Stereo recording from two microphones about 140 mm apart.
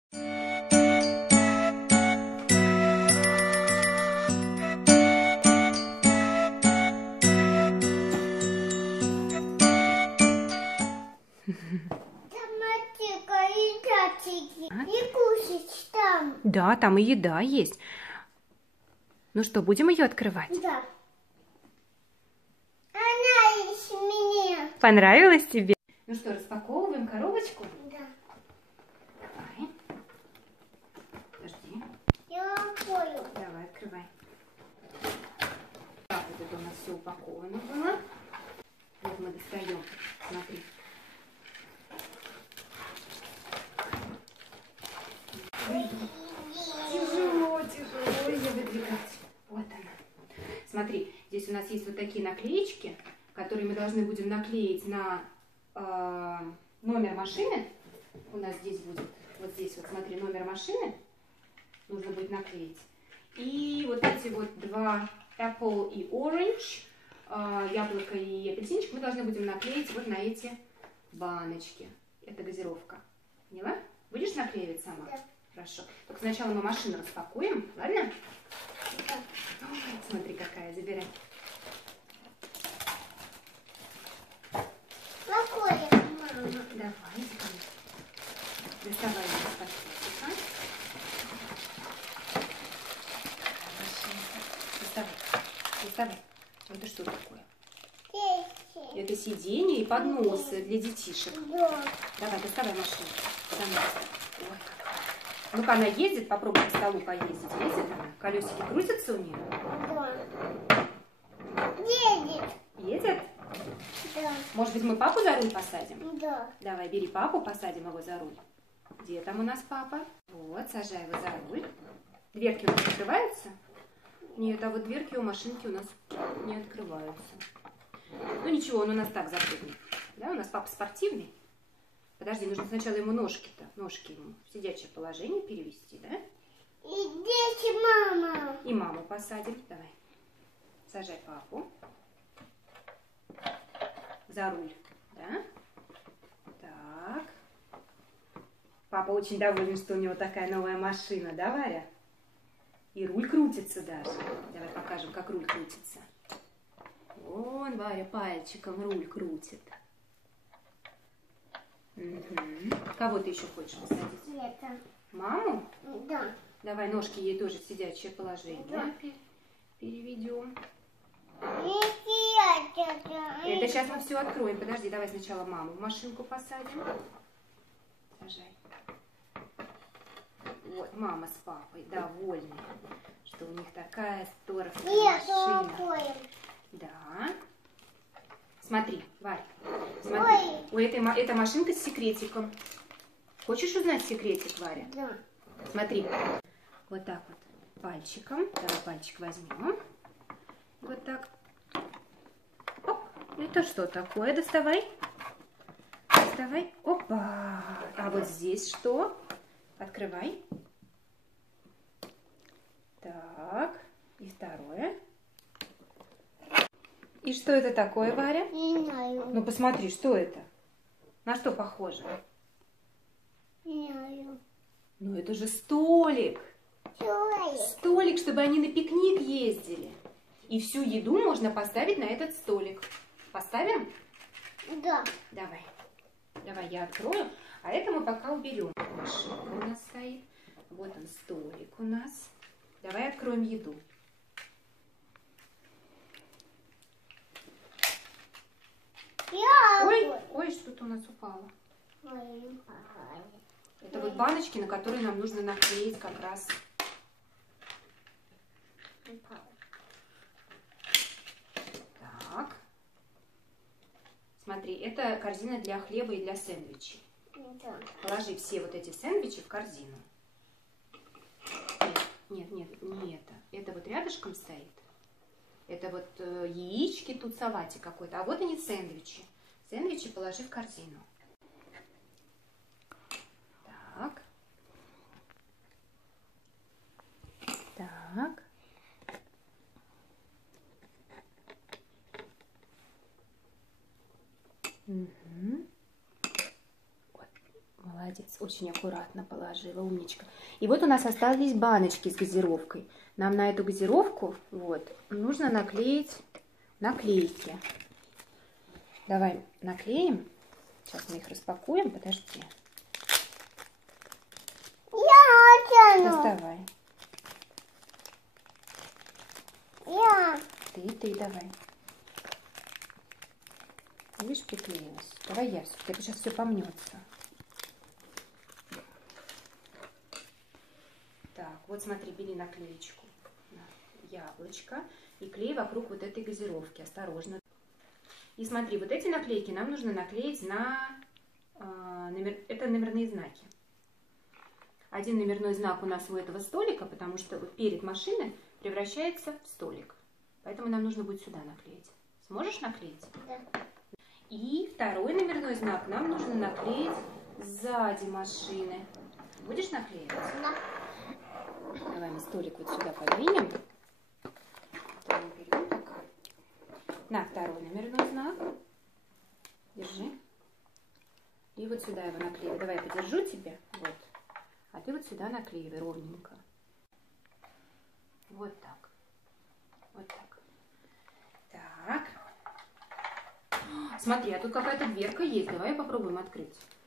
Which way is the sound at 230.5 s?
Centre (ahead or behind).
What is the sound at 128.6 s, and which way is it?
Speech, centre (ahead or behind).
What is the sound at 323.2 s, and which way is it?
Crumpling, 10° right (ahead or behind).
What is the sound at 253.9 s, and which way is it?
Speech, 5° right (ahead or behind).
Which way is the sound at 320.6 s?
Centre (ahead or behind).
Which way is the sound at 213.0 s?
Centre (ahead or behind).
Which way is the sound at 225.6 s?
Centre (ahead or behind).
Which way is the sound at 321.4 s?
20° right (ahead or behind).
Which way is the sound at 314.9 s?
15° right (ahead or behind).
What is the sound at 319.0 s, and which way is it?
Crumpling, 5° right (ahead or behind).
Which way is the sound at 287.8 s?
10° left (ahead or behind).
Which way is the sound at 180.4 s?
5° right (ahead or behind).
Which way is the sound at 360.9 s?
10° right (ahead or behind).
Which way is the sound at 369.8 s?
10° right (ahead or behind).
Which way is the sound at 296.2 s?
15° right (ahead or behind).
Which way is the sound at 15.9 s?
10° right (ahead or behind).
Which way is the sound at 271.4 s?
15° right (ahead or behind).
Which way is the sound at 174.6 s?
Centre (ahead or behind).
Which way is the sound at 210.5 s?
5° right (ahead or behind).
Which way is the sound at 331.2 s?
Centre (ahead or behind).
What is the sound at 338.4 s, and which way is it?
A woman's voice, 5° right (ahead or behind).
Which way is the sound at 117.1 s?
5° right (ahead or behind).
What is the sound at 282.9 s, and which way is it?
Dishes, 5° right (ahead or behind).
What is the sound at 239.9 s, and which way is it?
Speech, 5° right (ahead or behind).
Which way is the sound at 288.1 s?
20° left (ahead or behind).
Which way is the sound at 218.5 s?
25° right (ahead or behind).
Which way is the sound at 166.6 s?
5° left (ahead or behind).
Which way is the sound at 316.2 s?
5° left (ahead or behind).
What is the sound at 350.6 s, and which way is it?
A woman's voice, 5° right (ahead or behind).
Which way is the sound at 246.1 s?
5° right (ahead or behind).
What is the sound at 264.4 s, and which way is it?
A woman's voice, 5° right (ahead or behind).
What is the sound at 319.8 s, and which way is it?
Babbling, 20° right (ahead or behind).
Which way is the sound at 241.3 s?
Centre (ahead or behind).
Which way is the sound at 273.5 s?
Centre (ahead or behind).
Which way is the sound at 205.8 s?
5° right (ahead or behind).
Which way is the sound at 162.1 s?
Centre (ahead or behind).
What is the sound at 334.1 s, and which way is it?
A woman's voice, centre (ahead or behind).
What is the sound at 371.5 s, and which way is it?
Speech, 10° right (ahead or behind).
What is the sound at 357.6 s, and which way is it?
A woman's voice, 5° left (ahead or behind).